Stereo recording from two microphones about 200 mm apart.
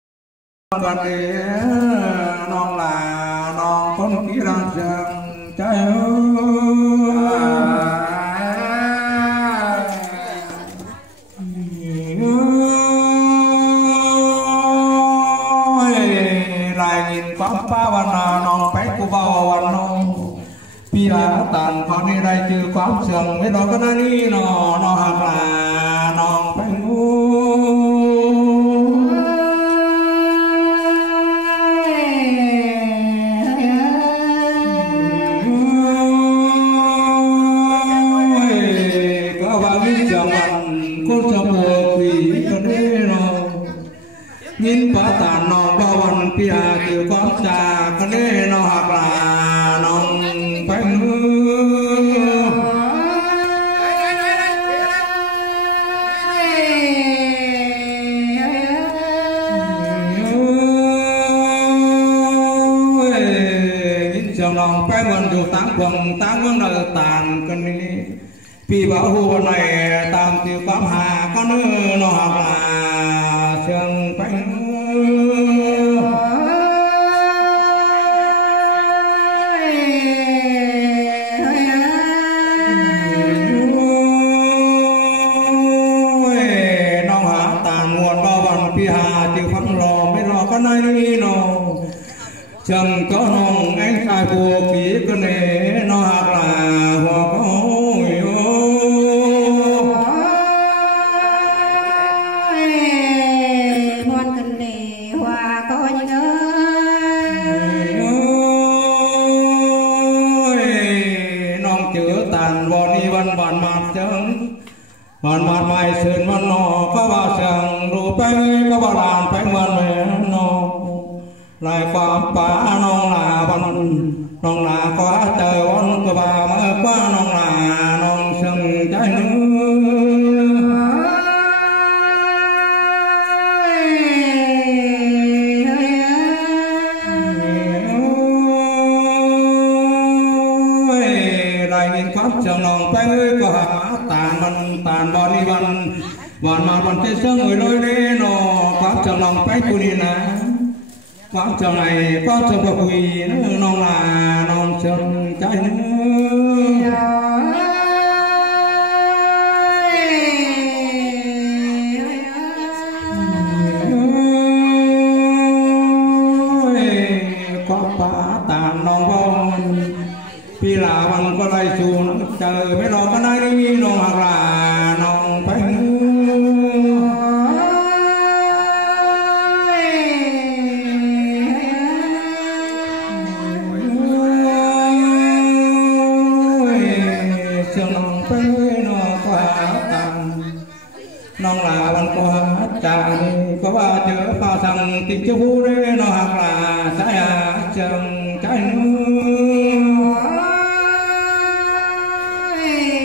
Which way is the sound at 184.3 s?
50° left (ahead or behind).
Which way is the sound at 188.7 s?
55° left (ahead or behind).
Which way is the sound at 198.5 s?
50° left (ahead or behind).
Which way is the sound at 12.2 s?
45° left (ahead or behind).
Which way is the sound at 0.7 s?
15° left (ahead or behind).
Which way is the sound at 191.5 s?
55° left (ahead or behind).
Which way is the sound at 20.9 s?
25° left (ahead or behind).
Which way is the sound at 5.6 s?
15° left (ahead or behind).